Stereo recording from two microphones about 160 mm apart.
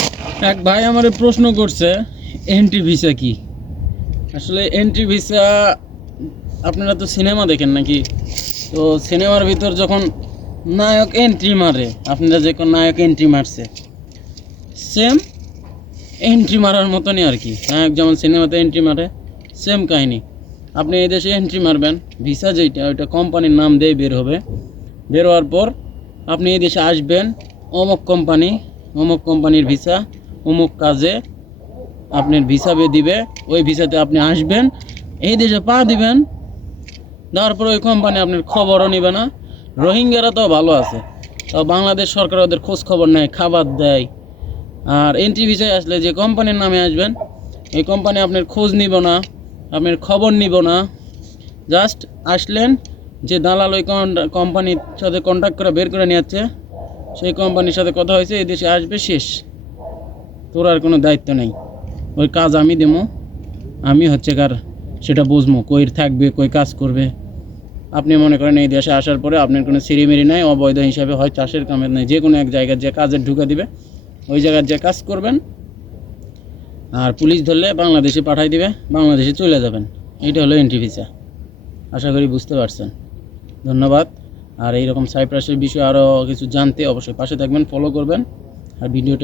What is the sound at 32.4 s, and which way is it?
A man's voice, 15° right (ahead or behind).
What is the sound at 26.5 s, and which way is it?
Speech, 15° right (ahead or behind).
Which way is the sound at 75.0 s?
30° right (ahead or behind).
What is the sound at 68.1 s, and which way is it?
Speech, 20° right (ahead or behind).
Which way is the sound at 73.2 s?
25° right (ahead or behind).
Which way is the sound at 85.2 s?
15° right (ahead or behind).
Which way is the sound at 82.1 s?
20° right (ahead or behind).